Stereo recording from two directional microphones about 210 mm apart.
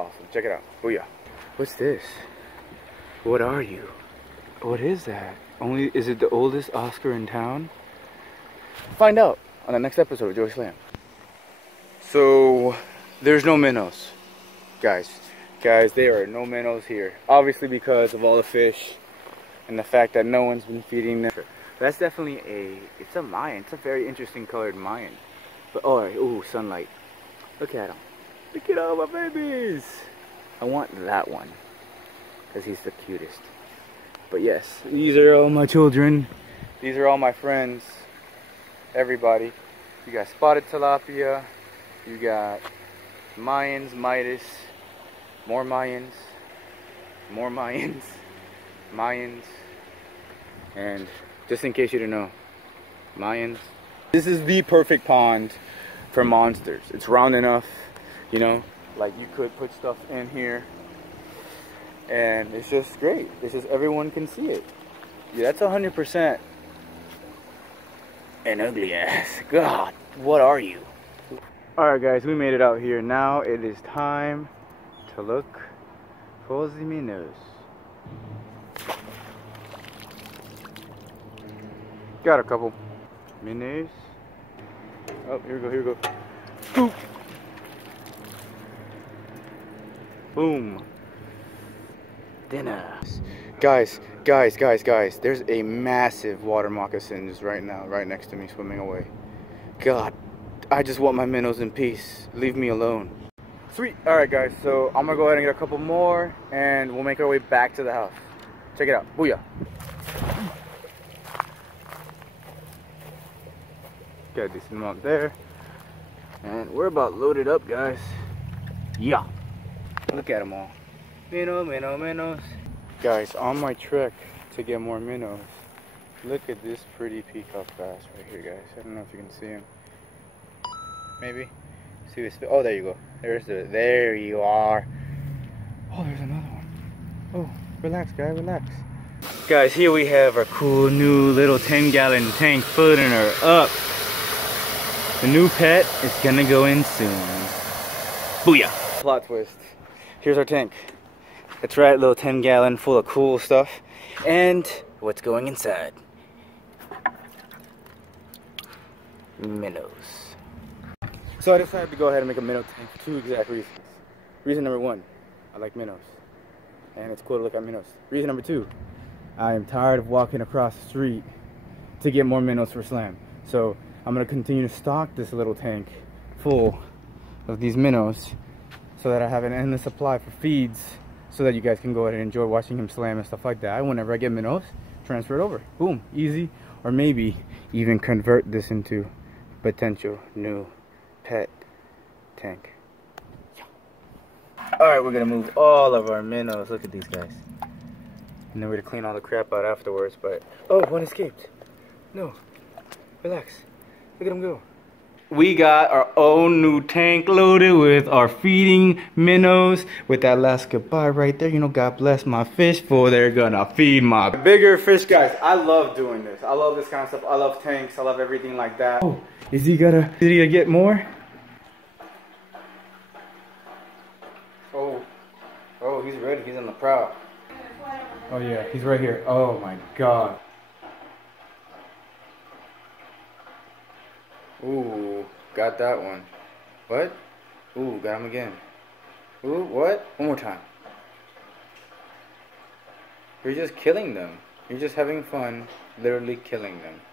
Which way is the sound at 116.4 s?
Centre (ahead or behind).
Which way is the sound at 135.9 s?
Centre (ahead or behind).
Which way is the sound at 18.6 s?
25° right (ahead or behind).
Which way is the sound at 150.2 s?
10° right (ahead or behind).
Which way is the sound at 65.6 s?
10° left (ahead or behind).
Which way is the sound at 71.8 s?
5° left (ahead or behind).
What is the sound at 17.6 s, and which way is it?
Speech, 20° right (ahead or behind).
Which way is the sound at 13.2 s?
Centre (ahead or behind).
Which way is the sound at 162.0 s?
15° right (ahead or behind).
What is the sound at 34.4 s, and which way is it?
Speech, 20° right (ahead or behind).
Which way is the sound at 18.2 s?
45° right (ahead or behind).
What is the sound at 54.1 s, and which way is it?
Speech, 20° right (ahead or behind).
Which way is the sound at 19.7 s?
Centre (ahead or behind).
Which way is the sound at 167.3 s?
20° right (ahead or behind).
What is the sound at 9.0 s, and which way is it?
Speech, centre (ahead or behind).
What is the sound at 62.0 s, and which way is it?
Speech, 15° right (ahead or behind).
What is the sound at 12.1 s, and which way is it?
Speech, 15° right (ahead or behind).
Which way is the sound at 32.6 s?
10° right (ahead or behind).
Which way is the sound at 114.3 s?
Centre (ahead or behind).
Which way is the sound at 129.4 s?
10° right (ahead or behind).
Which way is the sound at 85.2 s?
5° left (ahead or behind).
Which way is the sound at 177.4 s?
5° right (ahead or behind).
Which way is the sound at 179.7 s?
5° right (ahead or behind).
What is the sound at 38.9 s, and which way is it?
Speech, 10° right (ahead or behind).